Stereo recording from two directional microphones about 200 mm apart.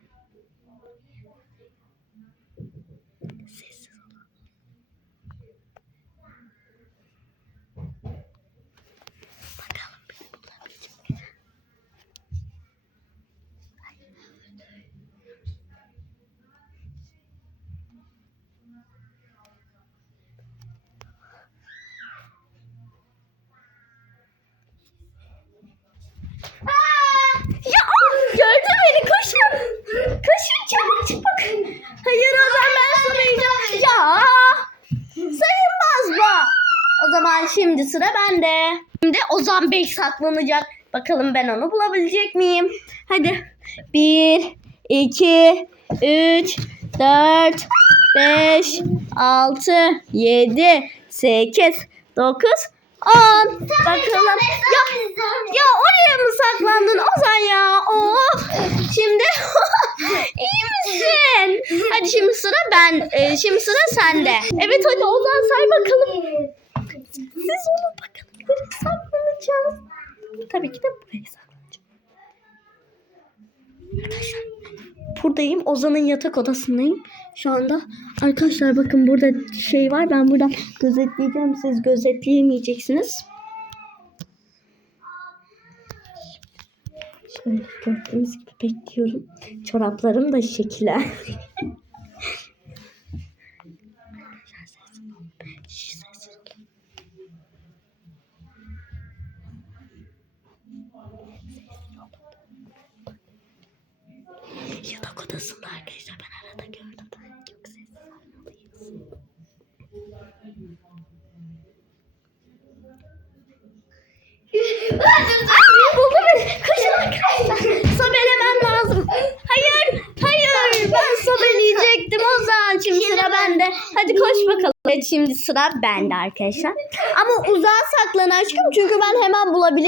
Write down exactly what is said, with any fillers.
Sessiz olun. Bakalım beni bulabilecek mi? Gördü beni, koşun. Koşun çabuk çabuk. Hayır o zaman ben soracağım. Ya sayılmaz bu. O zaman şimdi sıra bende. Şimdi Ozan Bey saklanacak. Bakalım ben onu bulabilecek miyim? Hadi. Bir, iki, üç, dört, beş, altı, yedi, sekiz, dokuz, on. Bakalım. Ya, ya oraya mı saklandın Ozan ya? Of. Şimdi iyi misin? Hadi şimdi sıra ben. E, şimdi sıra sende. Evet hadi Ozan say bakalım. Siz ona bakalım. Nereye saklanacağız? Tabii ki de buraya saklanacağım. Arkadaşlar buradayım. Ozan'ın yatak odasındayım. Şu anda arkadaşlar bakın burada şey var. Ben buradan gözetleyeceğim. Siz gözetleyemeyeceksiniz. Şöyle gördüğünüz gibi bekliyorum. Çoraplarım da şekiller. Yatak odasında arkadaşlar ben arada gördüm. Çok sessiz olmalıyız. Aa, buldu beni. Koşun arkadaşlar. Sobelemem lazım. Hayır, hayır. Ben sobeleyecektim Ozan. Şimdi sıra bende. Hadi koş bakalım. Evet, şimdi sıra bende arkadaşlar. Ama uzağa saklan aşkım çünkü ben hemen bulabilirim.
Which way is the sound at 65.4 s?
10° left (ahead or behind).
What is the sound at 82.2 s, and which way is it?
Speech, centre (ahead or behind).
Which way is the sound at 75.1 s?
15° left (ahead or behind).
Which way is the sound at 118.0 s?
10° left (ahead or behind).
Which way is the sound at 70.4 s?
15° left (ahead or behind).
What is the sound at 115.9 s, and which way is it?
Giggle, 5° left (ahead or behind).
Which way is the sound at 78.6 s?
10° left (ahead or behind).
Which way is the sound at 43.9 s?
10° left (ahead or behind).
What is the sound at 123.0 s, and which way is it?
Child singing, 20° left (ahead or behind).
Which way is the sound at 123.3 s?
Centre (ahead or behind).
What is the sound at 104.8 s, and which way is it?
Whispering, 5° left (ahead or behind).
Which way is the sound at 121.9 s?
10° left (ahead or behind).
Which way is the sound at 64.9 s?
15° right (ahead or behind).